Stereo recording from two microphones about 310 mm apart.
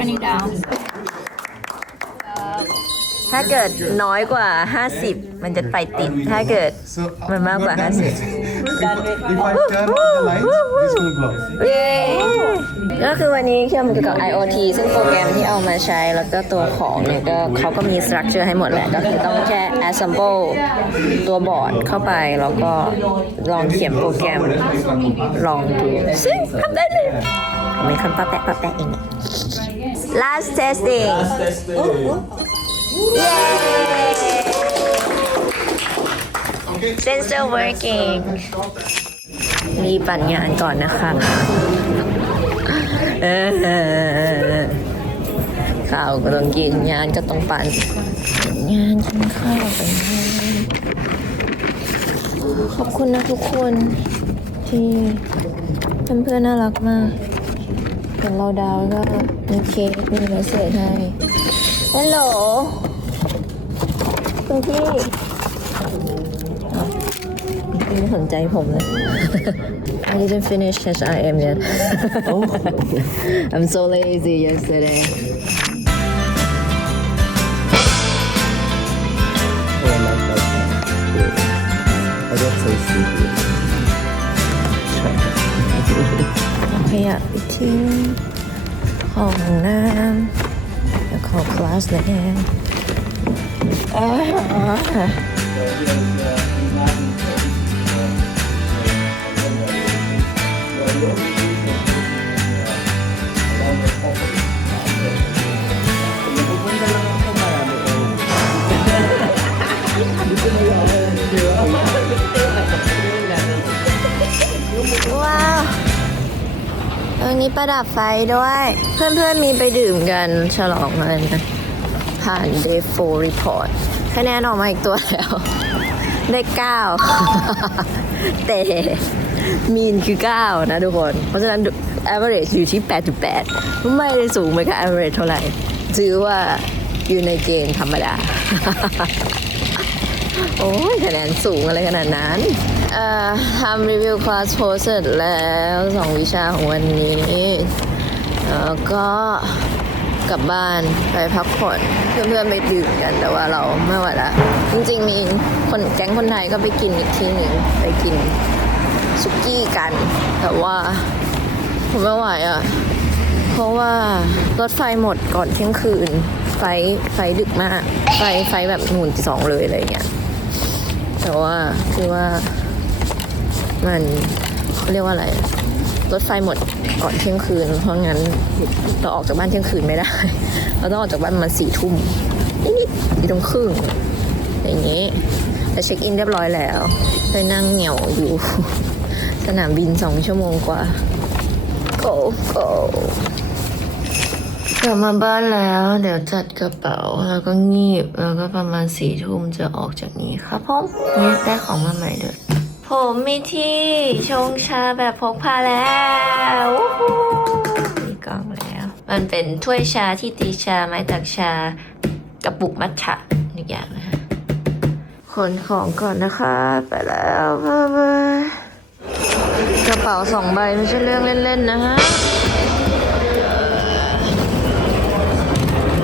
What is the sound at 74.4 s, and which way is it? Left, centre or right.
Dishes, left.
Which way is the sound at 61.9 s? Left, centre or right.
Centre.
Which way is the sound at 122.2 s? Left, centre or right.
Centre.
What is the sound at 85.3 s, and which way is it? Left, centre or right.
Music, centre.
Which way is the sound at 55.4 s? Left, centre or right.
Left.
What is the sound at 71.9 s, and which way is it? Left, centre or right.
Speech, centre.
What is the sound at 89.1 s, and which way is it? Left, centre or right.
Music, centre.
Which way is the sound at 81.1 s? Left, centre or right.
Centre.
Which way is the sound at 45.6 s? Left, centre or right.
Centre.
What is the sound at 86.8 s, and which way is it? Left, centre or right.
Speech, centre.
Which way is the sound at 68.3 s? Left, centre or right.
Centre.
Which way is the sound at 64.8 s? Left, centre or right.
Centre.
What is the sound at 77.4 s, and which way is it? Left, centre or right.
Music, centre.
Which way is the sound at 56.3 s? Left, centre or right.
Centre.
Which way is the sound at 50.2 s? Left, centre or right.
Left.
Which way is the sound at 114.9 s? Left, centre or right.
Centre.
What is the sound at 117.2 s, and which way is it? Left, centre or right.
Speech, centre.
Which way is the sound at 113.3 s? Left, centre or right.
Centre.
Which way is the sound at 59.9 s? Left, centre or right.
Left.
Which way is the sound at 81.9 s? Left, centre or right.
Centre.